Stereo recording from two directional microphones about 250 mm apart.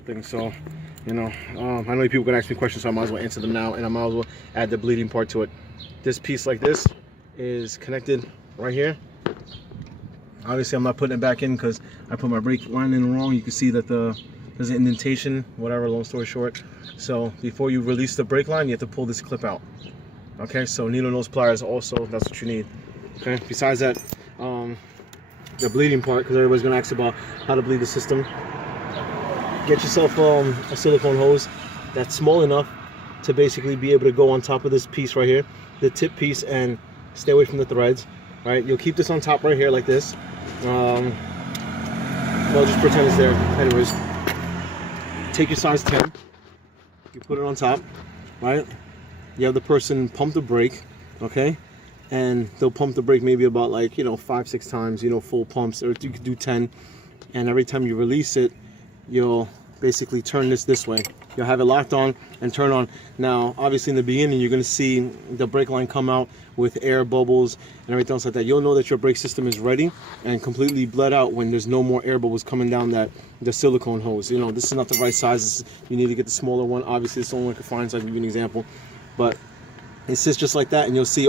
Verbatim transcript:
thing. So, you know, um, I know people can ask me questions, so I might as well answer them now, and I might as well add the bleeding part to it. This piece like this is connected right here. Obviously, I'm not putting it back in because I put my brake line in wrong. You can see that the there's an indentation, whatever, long story short. So before you release the brake line, you have to pull this clip out. Okay, so needle nose pliers also, that's what you need. Okay, besides that, um, the bleeding part, because everybody's going to ask about how to bleed the system. Get yourself um, a silicone hose that's small enough to basically be able to go on top of this piece right here, the tip piece, and stay away from the threads. Right, you'll keep this on top right here like this. Um, well, just pretend it's there. Anyways, take your size ten. You put it on top. Right. You have the person pump the brake. Okay. And they'll pump the brake maybe about like, you know, five, six times. You know, full pumps, or you could do ten. And every time you release it, you'll basically turn this this way. You'll have it locked on and turn on. Now, obviously in the beginning, you're going to see the brake line come out with air bubbles and everything else like that. You'll know that your brake system is ready and completely bled out when there's no more air bubbles coming down that the silicone hose. You know, this is not the right size. You need to get the smaller one. Obviously, it's the only one I can find, so I'll give you an example. But it sits just like that, and you'll see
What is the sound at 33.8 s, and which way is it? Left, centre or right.
Speech, centre.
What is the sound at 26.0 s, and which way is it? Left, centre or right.
Speech, right.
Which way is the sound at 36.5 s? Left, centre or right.
Right.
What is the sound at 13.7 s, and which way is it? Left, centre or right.
Speech, centre.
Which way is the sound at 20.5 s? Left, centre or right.
Centre.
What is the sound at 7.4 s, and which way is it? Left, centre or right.
Speech, centre.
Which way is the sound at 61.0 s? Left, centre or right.
Centre.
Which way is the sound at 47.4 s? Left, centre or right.
Right.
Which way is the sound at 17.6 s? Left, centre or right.
Centre.